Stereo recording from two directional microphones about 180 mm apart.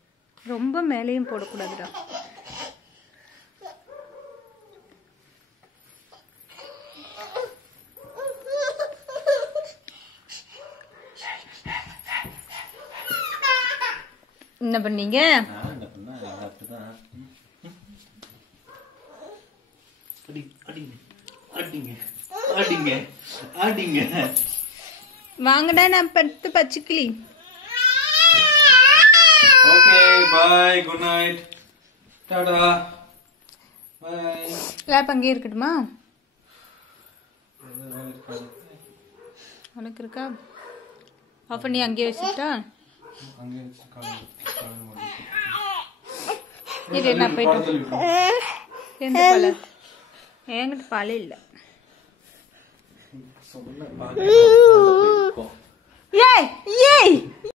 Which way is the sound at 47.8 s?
10° right (ahead or behind).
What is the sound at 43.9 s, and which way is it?
A child's voice, 35° left (ahead or behind).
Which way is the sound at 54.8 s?
25° left (ahead or behind).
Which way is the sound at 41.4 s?
Centre (ahead or behind).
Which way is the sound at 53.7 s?
10° right (ahead or behind).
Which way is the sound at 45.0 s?
40° left (ahead or behind).